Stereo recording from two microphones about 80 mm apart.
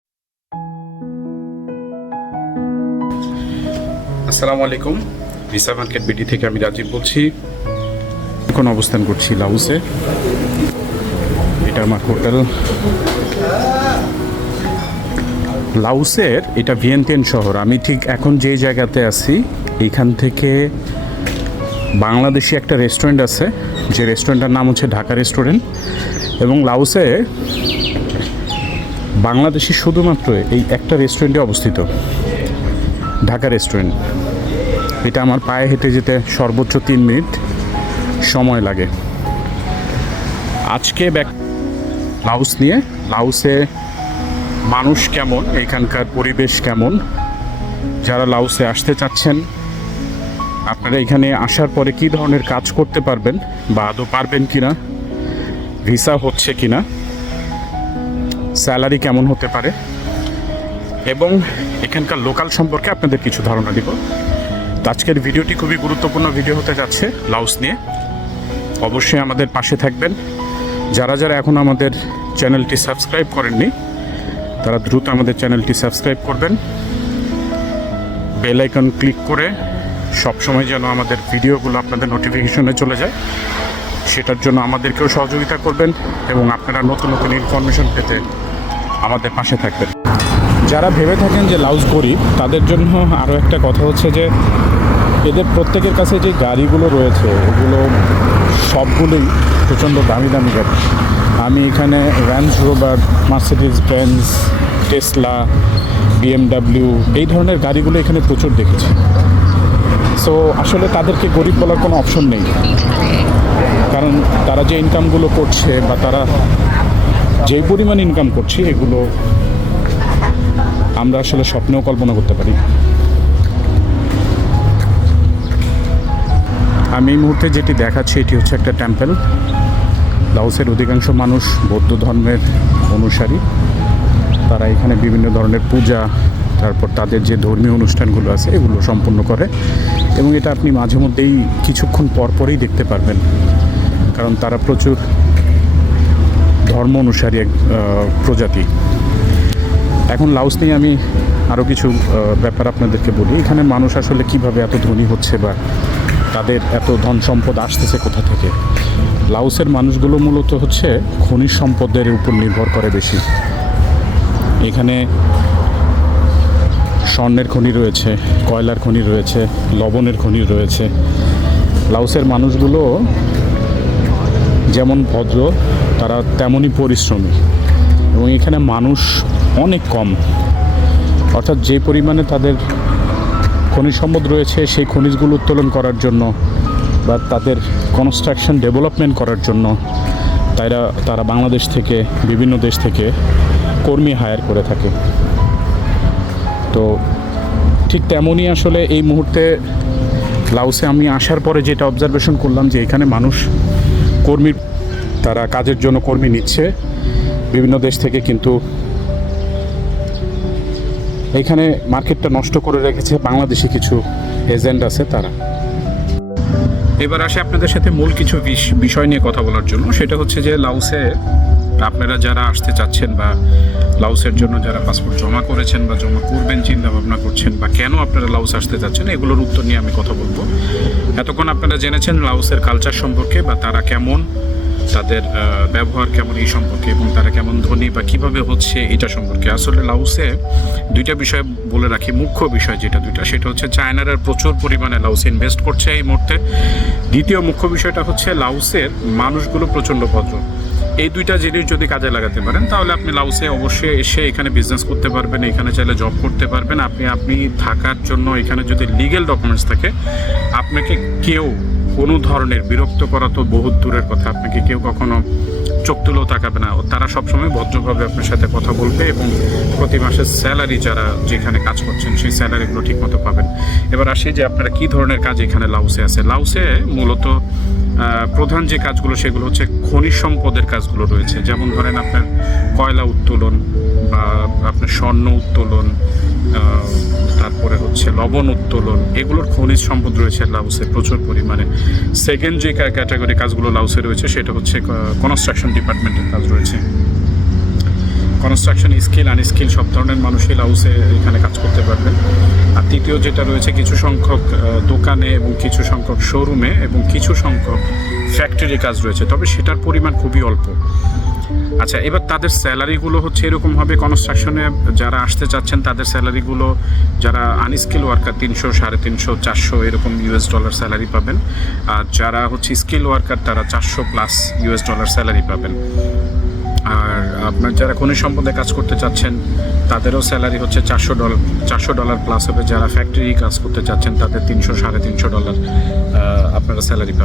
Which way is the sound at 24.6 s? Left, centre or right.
Left.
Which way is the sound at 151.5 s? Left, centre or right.
Left.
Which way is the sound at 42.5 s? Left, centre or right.
Left.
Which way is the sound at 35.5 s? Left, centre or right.
Left.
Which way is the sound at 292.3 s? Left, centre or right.
Centre.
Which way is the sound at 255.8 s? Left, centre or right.
Centre.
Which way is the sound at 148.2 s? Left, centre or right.
Left.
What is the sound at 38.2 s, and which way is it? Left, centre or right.
Speech, left.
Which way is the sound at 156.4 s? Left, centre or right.
Left.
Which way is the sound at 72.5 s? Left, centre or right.
Left.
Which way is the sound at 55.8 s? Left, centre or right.
Left.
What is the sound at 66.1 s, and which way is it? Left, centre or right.
Speech, left.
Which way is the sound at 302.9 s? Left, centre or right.
Centre.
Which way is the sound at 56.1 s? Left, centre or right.
Left.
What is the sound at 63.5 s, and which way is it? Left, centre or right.
Speech, centre.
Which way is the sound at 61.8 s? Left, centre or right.
Left.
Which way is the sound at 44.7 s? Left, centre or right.
Left.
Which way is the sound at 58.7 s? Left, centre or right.
Left.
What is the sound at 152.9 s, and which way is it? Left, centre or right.
Speech, left.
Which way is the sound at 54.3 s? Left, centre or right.
Left.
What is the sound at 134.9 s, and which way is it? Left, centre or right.
Speech, left.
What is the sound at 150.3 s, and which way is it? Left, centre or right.
Speech, left.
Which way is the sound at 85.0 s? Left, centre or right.
Left.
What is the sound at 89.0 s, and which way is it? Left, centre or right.
Speech, left.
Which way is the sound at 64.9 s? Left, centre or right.
Left.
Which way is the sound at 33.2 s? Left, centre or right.
Left.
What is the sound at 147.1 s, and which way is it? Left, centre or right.
Speech, left.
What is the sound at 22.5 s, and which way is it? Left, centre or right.
Speech, left.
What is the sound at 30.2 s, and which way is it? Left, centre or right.
Speech, left.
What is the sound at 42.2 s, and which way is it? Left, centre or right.
Speech, left.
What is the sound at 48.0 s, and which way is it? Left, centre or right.
Speech, left.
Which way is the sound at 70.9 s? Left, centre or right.
Left.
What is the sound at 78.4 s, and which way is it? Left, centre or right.
Speech, left.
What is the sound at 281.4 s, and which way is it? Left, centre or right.
Speech, centre.